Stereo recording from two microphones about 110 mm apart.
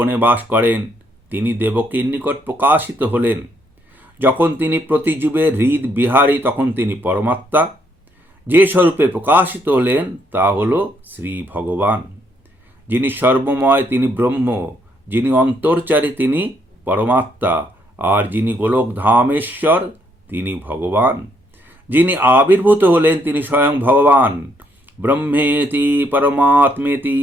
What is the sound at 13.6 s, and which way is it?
Speech, 20° right (ahead or behind).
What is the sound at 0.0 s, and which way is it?
Speech, 15° right (ahead or behind).